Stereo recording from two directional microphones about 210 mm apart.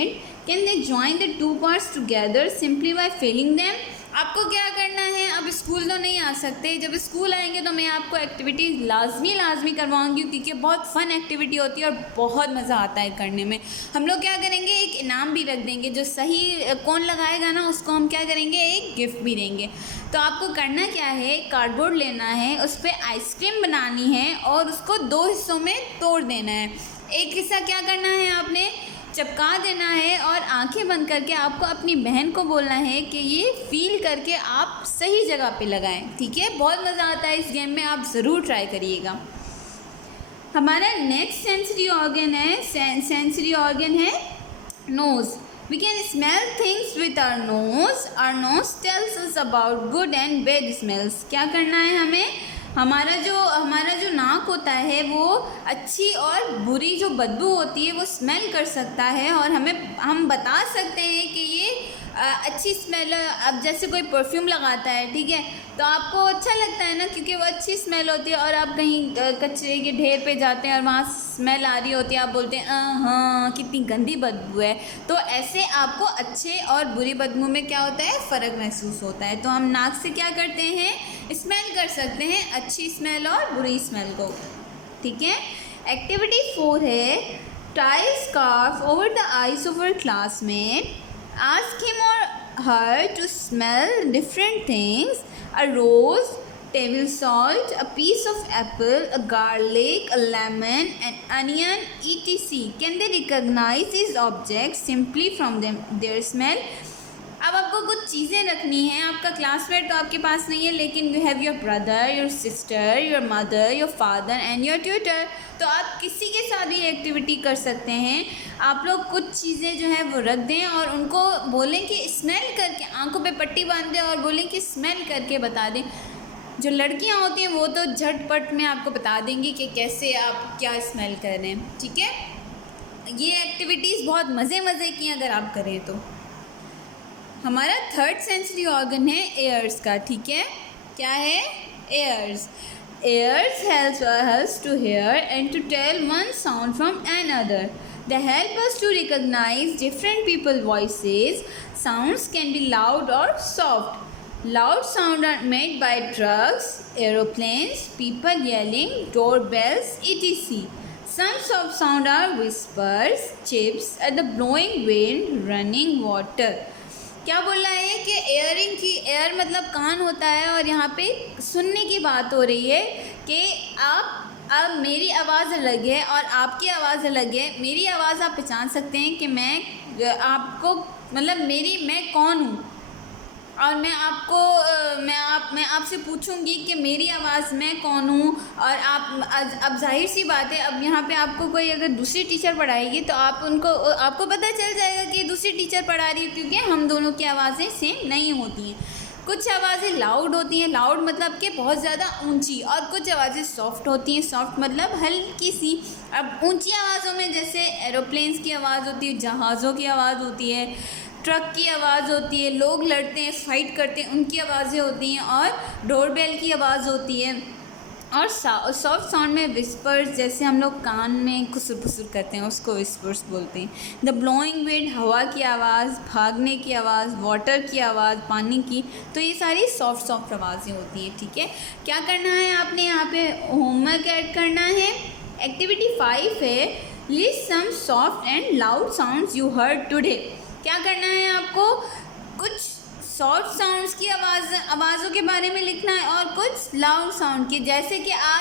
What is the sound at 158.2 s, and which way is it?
A woman's voice, 50° left (ahead or behind).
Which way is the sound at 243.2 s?
55° left (ahead or behind).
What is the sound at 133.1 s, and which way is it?
A woman's voice, 50° left (ahead or behind).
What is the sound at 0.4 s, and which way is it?
A woman's voice, 50° left (ahead or behind).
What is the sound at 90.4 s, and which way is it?
A woman's voice, 55° left (ahead or behind).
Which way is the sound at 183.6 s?
55° left (ahead or behind).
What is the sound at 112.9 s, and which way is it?
A woman's voice, 50° left (ahead or behind).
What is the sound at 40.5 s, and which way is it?
A woman's voice, 55° left (ahead or behind).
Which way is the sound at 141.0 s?
40° left (ahead or behind).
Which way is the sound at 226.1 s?
55° left (ahead or behind).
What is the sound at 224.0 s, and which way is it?
A woman's voice, 55° left (ahead or behind).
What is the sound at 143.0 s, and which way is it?
A woman's voice, 55° left (ahead or behind).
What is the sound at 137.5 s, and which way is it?
A woman's voice, 45° left (ahead or behind).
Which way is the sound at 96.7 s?
55° left (ahead or behind).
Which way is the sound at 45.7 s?
55° left (ahead or behind).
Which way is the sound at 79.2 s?
55° left (ahead or behind).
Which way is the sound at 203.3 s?
55° left (ahead or behind).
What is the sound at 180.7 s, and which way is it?
A woman's voice, 50° left (ahead or behind).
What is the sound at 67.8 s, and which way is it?
A woman's voice, 55° left (ahead or behind).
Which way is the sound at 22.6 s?
55° left (ahead or behind).